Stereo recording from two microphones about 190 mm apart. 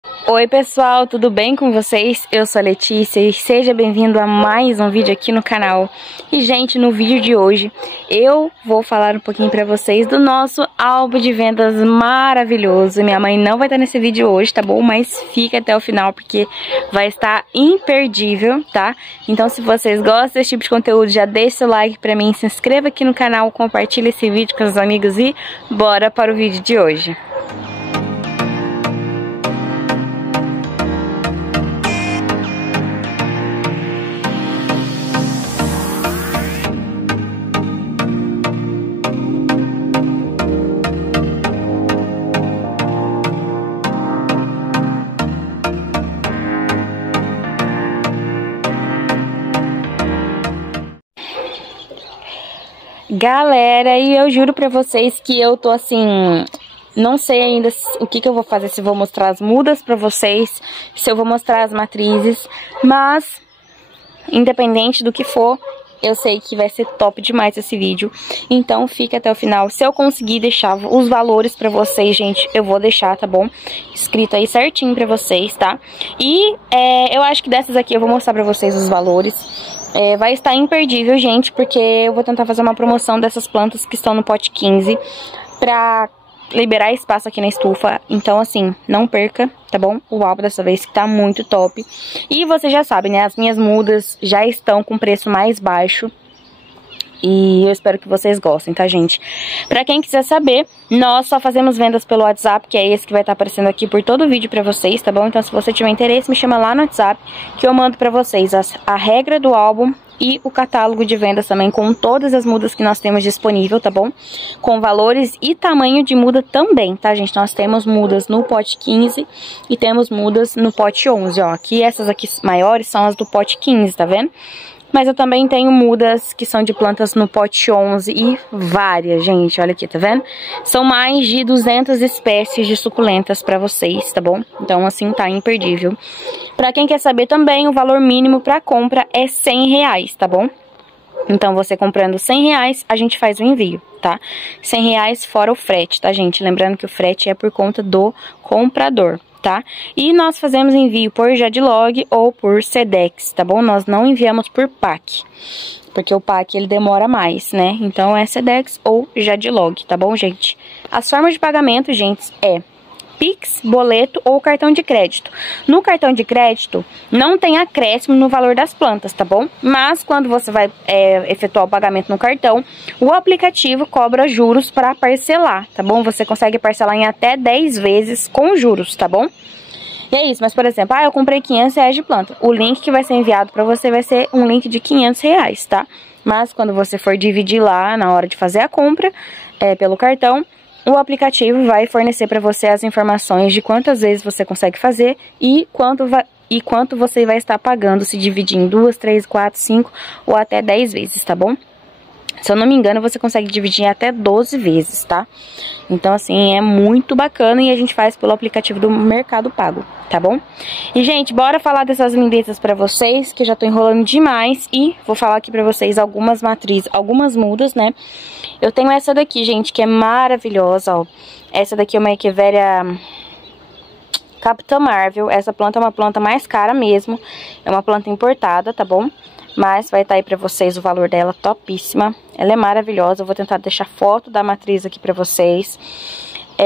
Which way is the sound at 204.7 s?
20° right (ahead or behind).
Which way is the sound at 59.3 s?
5° right (ahead or behind).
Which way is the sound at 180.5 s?
15° right (ahead or behind).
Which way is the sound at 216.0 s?
Centre (ahead or behind).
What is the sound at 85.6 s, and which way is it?
Speech, 20° right (ahead or behind).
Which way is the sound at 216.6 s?
40° right (ahead or behind).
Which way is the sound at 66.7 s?
10° right (ahead or behind).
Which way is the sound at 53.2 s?
5° right (ahead or behind).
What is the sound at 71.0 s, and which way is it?
A woman's voice, 5° right (ahead or behind).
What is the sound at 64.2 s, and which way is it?
Speech, 5° right (ahead or behind).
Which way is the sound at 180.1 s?
25° right (ahead or behind).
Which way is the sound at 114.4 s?
30° right (ahead or behind).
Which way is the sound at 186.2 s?
20° right (ahead or behind).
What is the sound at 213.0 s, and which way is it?
Speech, 20° right (ahead or behind).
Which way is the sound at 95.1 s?
15° right (ahead or behind).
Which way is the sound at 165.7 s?
10° right (ahead or behind).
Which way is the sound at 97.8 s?
15° right (ahead or behind).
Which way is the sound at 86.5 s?
5° right (ahead or behind).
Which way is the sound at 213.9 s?
5° right (ahead or behind).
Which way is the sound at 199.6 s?
15° right (ahead or behind).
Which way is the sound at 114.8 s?
15° right (ahead or behind).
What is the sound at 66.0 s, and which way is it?
Speech, 20° right (ahead or behind).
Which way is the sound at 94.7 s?
5° right (ahead or behind).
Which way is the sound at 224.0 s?
20° right (ahead or behind).